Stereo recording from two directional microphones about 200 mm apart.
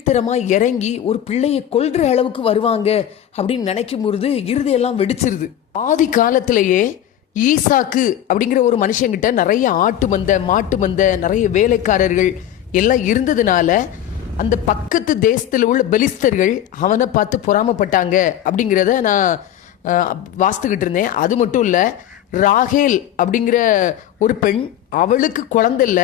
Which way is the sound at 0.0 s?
35° left (ahead or behind).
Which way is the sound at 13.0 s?
40° left (ahead or behind).